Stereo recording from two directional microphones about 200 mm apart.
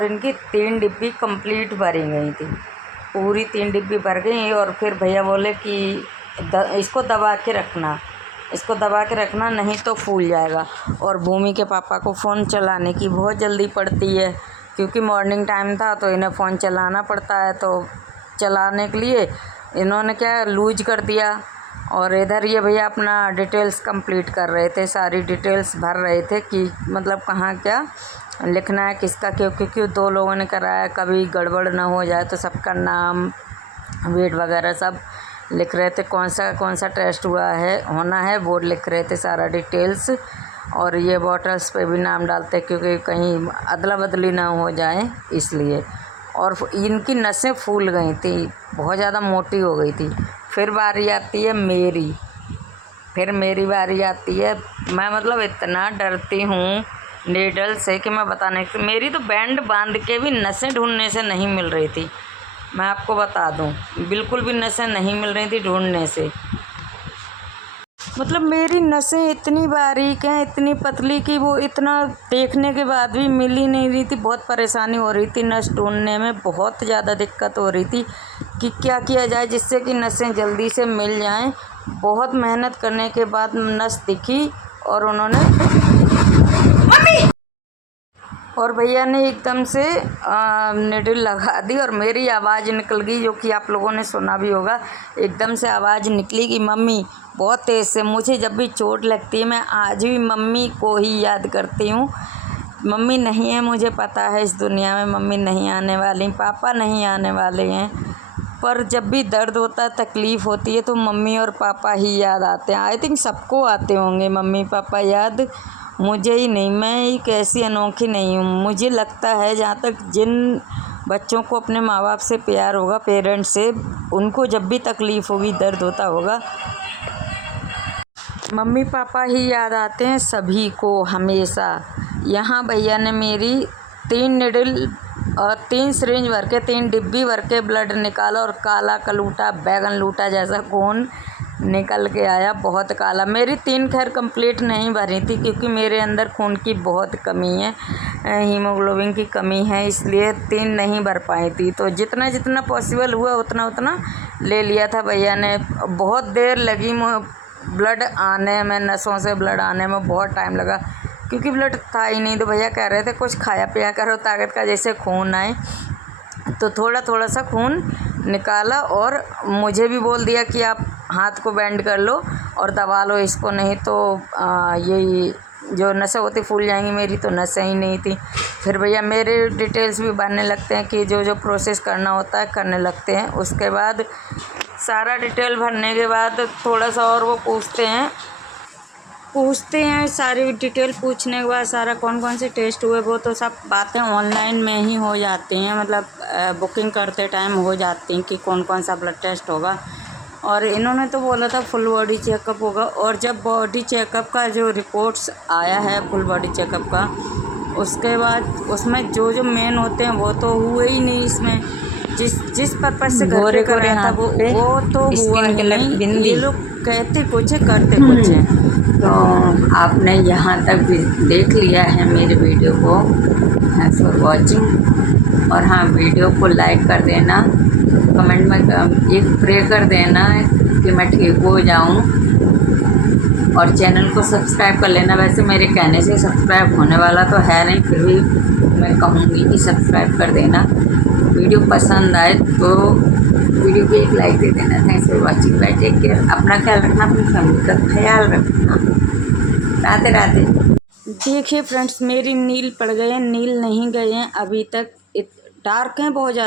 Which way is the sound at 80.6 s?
20° right (ahead or behind).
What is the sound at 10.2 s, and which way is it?
Speech, 15° right (ahead or behind).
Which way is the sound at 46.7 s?
20° right (ahead or behind).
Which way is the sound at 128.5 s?
35° right (ahead or behind).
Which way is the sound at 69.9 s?
35° right (ahead or behind).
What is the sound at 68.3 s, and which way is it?
Speech, 20° right (ahead or behind).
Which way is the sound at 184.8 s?
Centre (ahead or behind).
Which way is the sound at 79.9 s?
5° right (ahead or behind).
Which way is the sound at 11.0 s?
45° right (ahead or behind).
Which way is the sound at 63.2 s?
5° right (ahead or behind).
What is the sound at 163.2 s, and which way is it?
Speech, 15° right (ahead or behind).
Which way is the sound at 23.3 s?
20° right (ahead or behind).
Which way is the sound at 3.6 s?
5° right (ahead or behind).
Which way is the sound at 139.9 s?
20° right (ahead or behind).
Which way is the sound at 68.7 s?
35° right (ahead or behind).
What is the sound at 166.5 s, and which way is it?
Speech, 15° right (ahead or behind).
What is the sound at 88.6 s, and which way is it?
Speech, 15° right (ahead or behind).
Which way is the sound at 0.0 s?
5° right (ahead or behind).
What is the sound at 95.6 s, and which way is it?
Speech, 40° right (ahead or behind).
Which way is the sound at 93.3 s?
15° right (ahead or behind).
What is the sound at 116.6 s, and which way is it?
Speech, 35° right (ahead or behind).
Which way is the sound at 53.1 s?
15° right (ahead or behind).